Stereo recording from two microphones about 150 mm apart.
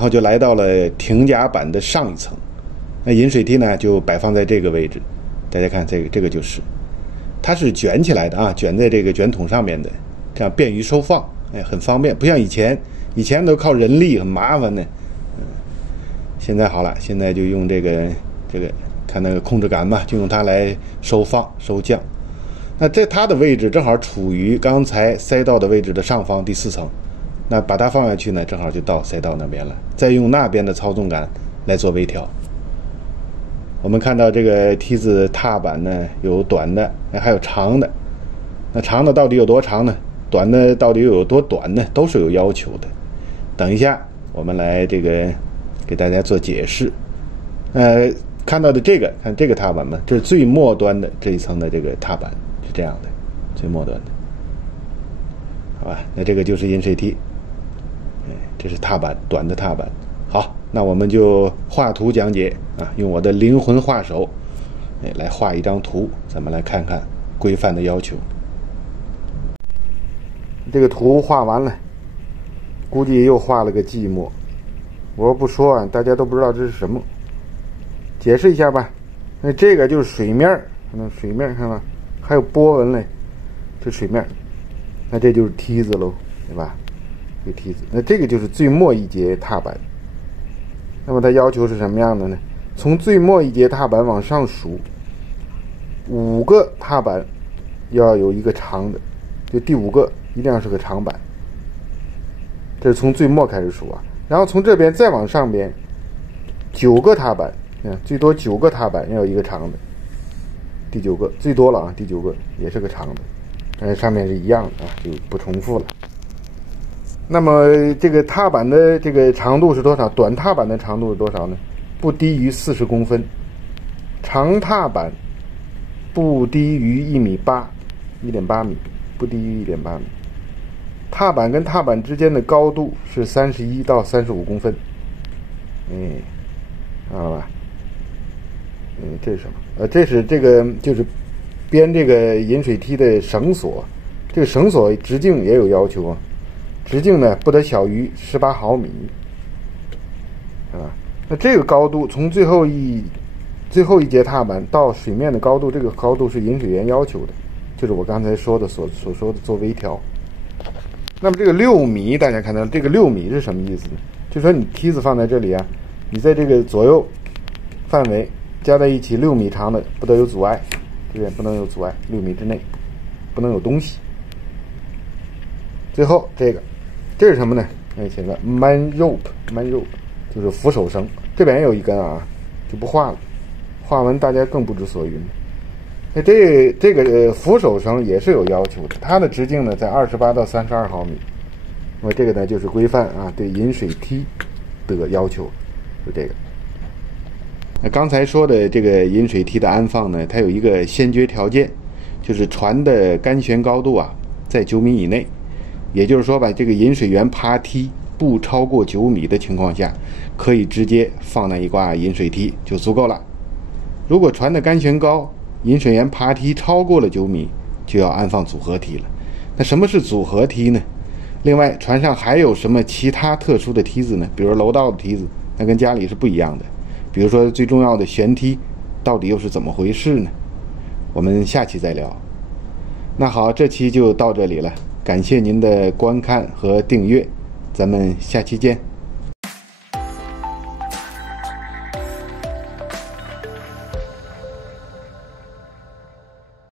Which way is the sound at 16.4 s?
45° right (ahead or behind).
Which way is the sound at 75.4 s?
20° right (ahead or behind).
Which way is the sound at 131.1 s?
20° right (ahead or behind).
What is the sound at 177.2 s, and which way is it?
Speech, 20° right (ahead or behind).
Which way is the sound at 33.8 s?
40° right (ahead or behind).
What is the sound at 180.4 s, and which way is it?
Speech, 15° right (ahead or behind).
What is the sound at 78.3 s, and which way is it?
Speech, 15° right (ahead or behind).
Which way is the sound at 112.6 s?
20° right (ahead or behind).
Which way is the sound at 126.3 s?
15° right (ahead or behind).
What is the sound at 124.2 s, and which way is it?
Speech, 15° right (ahead or behind).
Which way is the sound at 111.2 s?
20° right (ahead or behind).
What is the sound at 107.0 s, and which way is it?
A man's voice, 20° right (ahead or behind).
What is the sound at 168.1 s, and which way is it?
Speech, 20° right (ahead or behind).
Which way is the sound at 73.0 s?
20° right (ahead or behind).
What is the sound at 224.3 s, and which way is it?
Speech, 50° right (ahead or behind).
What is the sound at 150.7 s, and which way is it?
Speech, 15° right (ahead or behind).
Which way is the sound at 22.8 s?
45° right (ahead or behind).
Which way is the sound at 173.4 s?
15° right (ahead or behind).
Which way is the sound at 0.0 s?
45° right (ahead or behind).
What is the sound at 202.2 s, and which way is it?
Speech, 50° right (ahead or behind).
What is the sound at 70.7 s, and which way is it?
Speech, 20° right (ahead or behind).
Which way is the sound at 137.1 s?
15° right (ahead or behind).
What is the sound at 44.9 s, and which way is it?
Speech, 40° right (ahead or behind).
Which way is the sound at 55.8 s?
45° right (ahead or behind).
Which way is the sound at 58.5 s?
45° right (ahead or behind).